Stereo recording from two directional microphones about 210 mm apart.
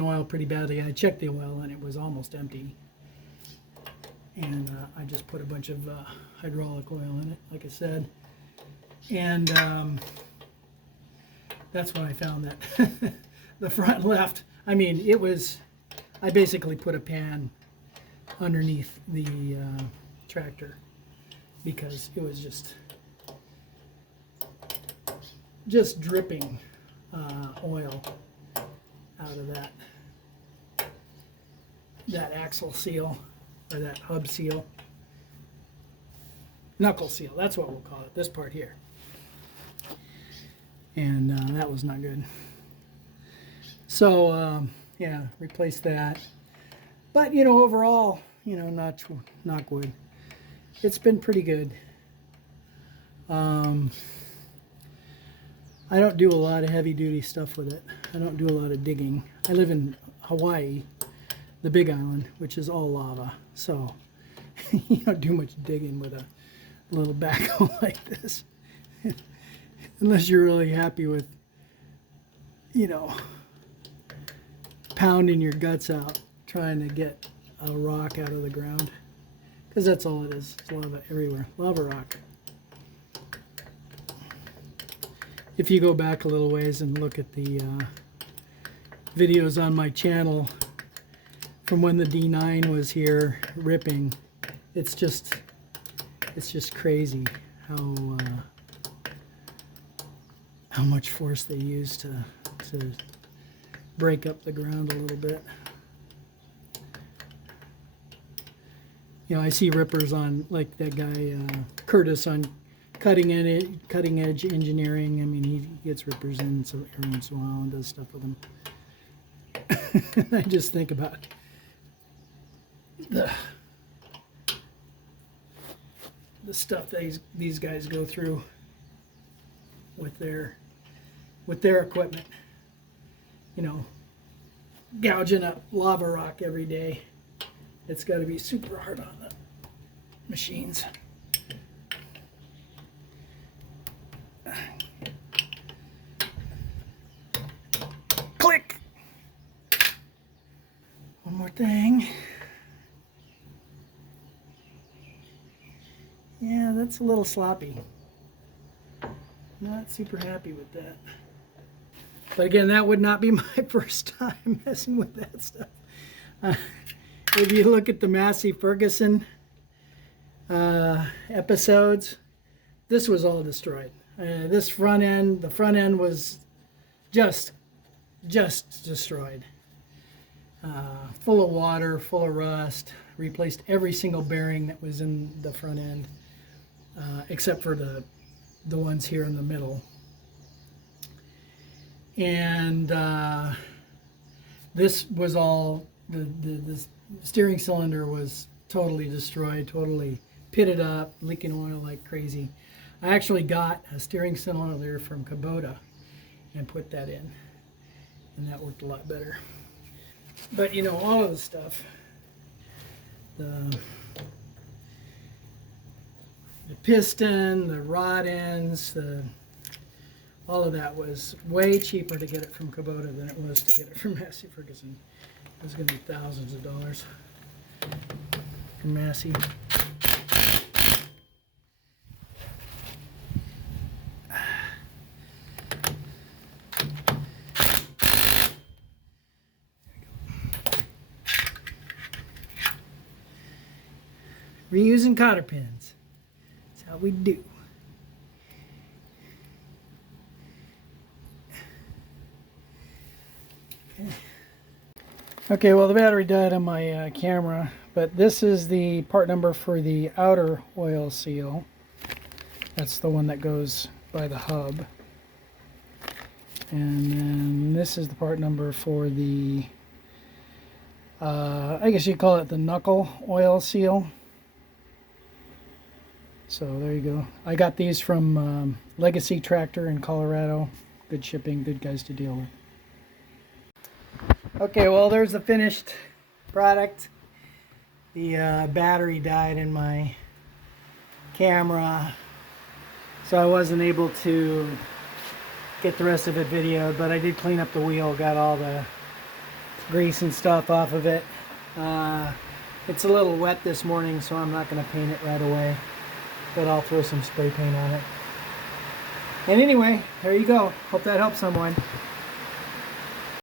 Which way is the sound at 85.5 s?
55° right (ahead or behind).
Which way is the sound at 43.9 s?
55° right (ahead or behind).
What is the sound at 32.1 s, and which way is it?
Speech, 55° right (ahead or behind).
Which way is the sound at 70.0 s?
55° right (ahead or behind).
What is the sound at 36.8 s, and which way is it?
Speech, 55° right (ahead or behind).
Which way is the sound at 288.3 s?
40° right (ahead or behind).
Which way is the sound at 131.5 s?
50° right (ahead or behind).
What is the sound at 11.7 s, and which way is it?
Speech, 55° right (ahead or behind).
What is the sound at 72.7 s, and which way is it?
Speech, 55° right (ahead or behind).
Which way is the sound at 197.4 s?
45° right (ahead or behind).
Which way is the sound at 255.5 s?
10° right (ahead or behind).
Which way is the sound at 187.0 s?
65° right (ahead or behind).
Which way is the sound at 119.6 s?
50° right (ahead or behind).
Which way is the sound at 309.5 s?
20° right (ahead or behind).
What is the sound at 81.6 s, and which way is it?
Speech, 55° right (ahead or behind).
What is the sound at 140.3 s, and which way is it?
Speech, 50° right (ahead or behind).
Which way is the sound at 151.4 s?
55° right (ahead or behind).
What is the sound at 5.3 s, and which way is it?
Speech, 55° right (ahead or behind).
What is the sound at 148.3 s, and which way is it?
Typing, 55° right (ahead or behind).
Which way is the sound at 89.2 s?
55° right (ahead or behind).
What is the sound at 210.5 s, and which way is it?
Speech, 65° right (ahead or behind).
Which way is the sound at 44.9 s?
50° right (ahead or behind).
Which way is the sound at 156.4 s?
55° right (ahead or behind).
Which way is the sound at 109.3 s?
55° right (ahead or behind).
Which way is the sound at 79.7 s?
50° right (ahead or behind).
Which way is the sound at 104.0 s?
55° right (ahead or behind).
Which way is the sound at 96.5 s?
50° right (ahead or behind).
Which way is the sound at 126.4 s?
50° right (ahead or behind).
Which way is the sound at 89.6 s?
60° right (ahead or behind).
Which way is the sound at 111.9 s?
55° right (ahead or behind).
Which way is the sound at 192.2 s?
55° right (ahead or behind).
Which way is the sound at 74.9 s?
55° right (ahead or behind).